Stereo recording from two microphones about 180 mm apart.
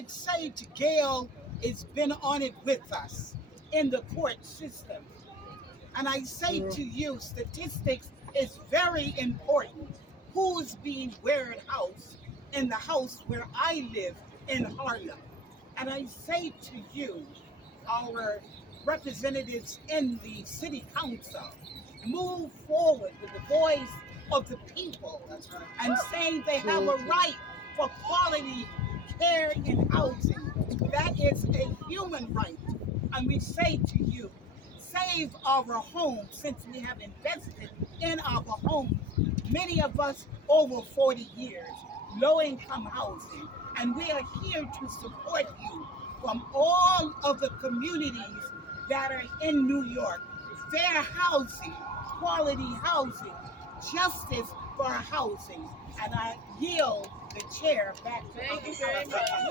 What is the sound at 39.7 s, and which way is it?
Speech, 15° left (ahead or behind).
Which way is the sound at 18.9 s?
15° left (ahead or behind).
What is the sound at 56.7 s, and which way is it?
Speech, 10° left (ahead or behind).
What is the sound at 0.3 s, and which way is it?
A woman's voice, 25° left (ahead or behind).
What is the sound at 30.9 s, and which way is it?
Speech, 15° left (ahead or behind).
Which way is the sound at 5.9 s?
20° left (ahead or behind).